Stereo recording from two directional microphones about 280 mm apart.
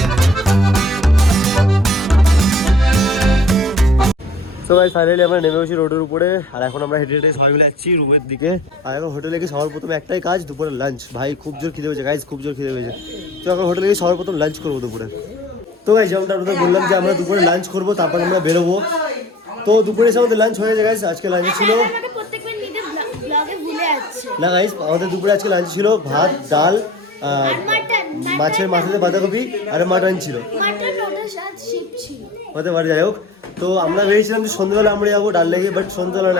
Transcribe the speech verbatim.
তো ভাই ফাইনালি আমরা নেমে বসি রোডের উপরে, আর এখন আমরা হেঁটে হেঁটে সবাই মিলে যাচ্ছি রুমের দিকে। আর এখন হোটেলে গিয়ে সবার প্রথমে একটাই কাজ, দুপুরে লাঞ্চ। ভাই খুব জোর খিদে হয়েছে গাইজ, খুব জোর খিদে হয়েছে। তো এখন হোটেলে গিয়ে সবার প্রথম লাঞ্চ করবো দুপুরে। তো গাইজ যেমনটা আপনাদের বললাম যে আমরা দুপুরে লাঞ্চ করবো, তারপর আমরা বেরোবো। তো দুপুরে এসে আমাদের লাঞ্চ হয়ে গেছে গাইজ। আজকে লাঞ্চ ছিল না গাইজ, আমাদের দুপুরে আজকে লাঞ্চ ছিল ভাত, ডাল, মাছের মাথাতে বাঁধাকপি আর মাটন ছিল, হতে পারে। যাই হোক, তো আমরা ভেবেছিলাম যে সন্ধ্যাবেলা আমরা যাবো ডাল লেগে, বাট সন্ধ্যাবেলা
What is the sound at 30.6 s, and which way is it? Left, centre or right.
Chatter, right.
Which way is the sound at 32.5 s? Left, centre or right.
Centre.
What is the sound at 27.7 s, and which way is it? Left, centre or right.
Children playing, right.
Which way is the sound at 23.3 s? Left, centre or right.
Right.